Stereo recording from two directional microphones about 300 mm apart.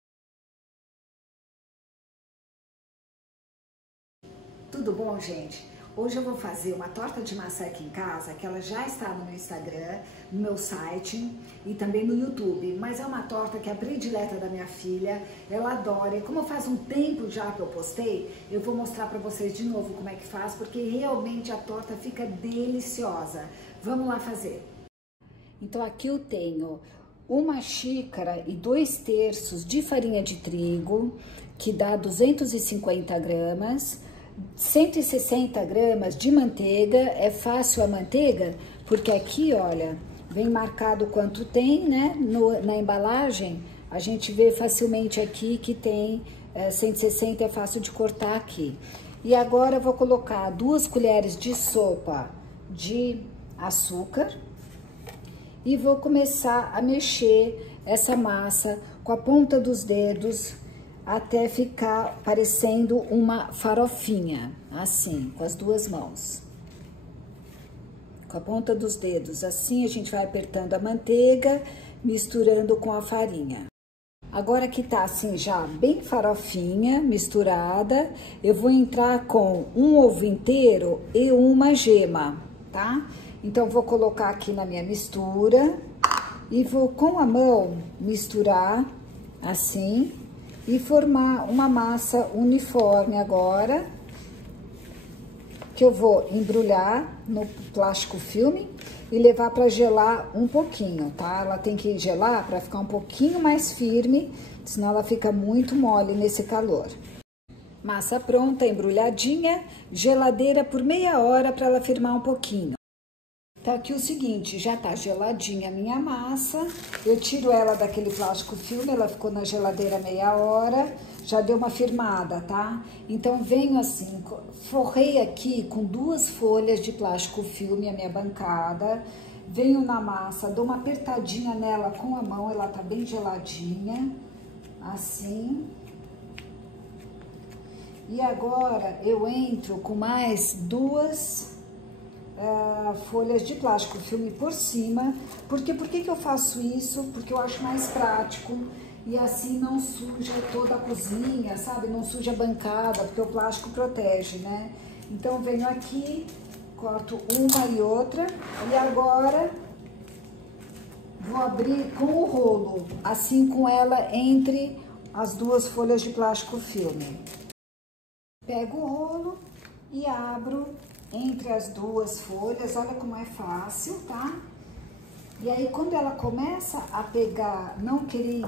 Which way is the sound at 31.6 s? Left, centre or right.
Centre.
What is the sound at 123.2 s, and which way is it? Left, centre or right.
A woman's voice, centre.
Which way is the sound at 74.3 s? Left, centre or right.
Centre.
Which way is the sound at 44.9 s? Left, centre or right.
Centre.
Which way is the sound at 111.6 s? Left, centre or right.
Centre.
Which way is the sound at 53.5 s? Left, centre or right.
Centre.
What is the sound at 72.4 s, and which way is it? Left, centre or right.
A woman's voice, centre.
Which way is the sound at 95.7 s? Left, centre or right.
Centre.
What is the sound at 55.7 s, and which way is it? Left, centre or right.
A woman's voice, centre.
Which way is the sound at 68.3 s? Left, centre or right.
Centre.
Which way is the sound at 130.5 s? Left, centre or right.
Centre.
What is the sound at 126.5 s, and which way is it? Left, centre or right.
A woman's voice, centre.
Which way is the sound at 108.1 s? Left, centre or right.
Centre.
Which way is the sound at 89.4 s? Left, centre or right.
Centre.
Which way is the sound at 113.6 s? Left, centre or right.
Centre.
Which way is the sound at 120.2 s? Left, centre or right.
Centre.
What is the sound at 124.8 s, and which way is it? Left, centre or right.
A woman's voice, centre.